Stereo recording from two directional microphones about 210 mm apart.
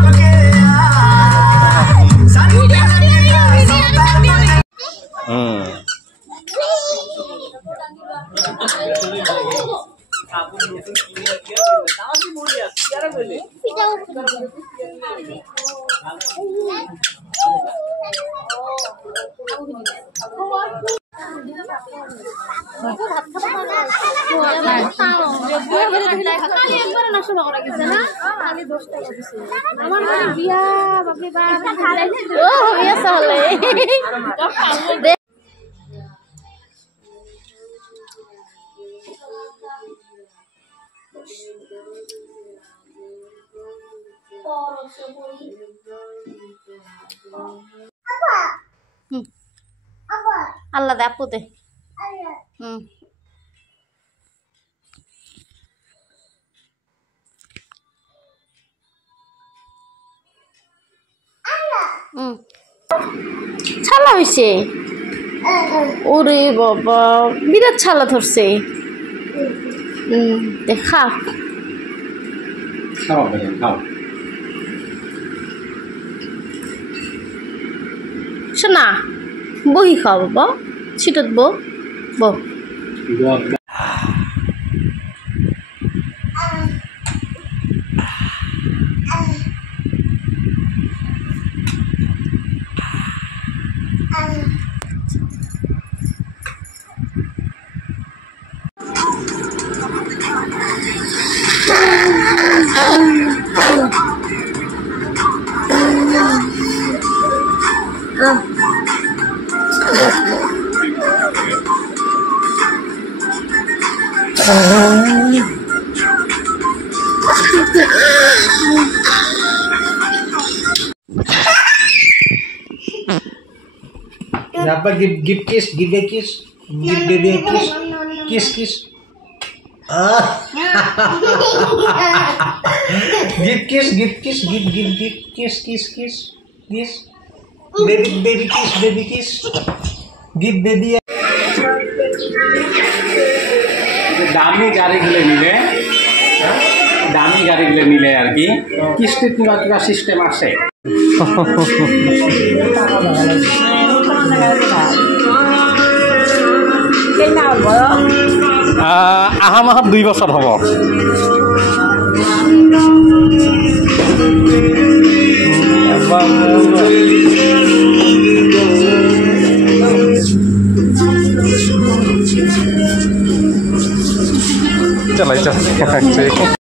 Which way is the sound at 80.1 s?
20° left (ahead or behind).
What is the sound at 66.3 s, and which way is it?
A woman's voice, 10° left (ahead or behind).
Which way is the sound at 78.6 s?
15° left (ahead or behind).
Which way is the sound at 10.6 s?
20° right (ahead or behind).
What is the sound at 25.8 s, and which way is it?
Speech, 30° left (ahead or behind).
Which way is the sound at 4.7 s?
25° left (ahead or behind).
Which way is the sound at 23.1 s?
20° left (ahead or behind).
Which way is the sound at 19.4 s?
Centre (ahead or behind).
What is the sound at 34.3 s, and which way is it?
Speech, 30° left (ahead or behind).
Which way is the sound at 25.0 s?
55° left (ahead or behind).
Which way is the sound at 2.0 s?
25° left (ahead or behind).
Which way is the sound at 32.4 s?
5° left (ahead or behind).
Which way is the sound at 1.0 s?
10° right (ahead or behind).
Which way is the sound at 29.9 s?
55° left (ahead or behind).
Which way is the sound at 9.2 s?
10° right (ahead or behind).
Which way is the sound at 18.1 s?
Centre (ahead or behind).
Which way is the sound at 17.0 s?
Centre (ahead or behind).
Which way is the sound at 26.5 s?
55° left (ahead or behind).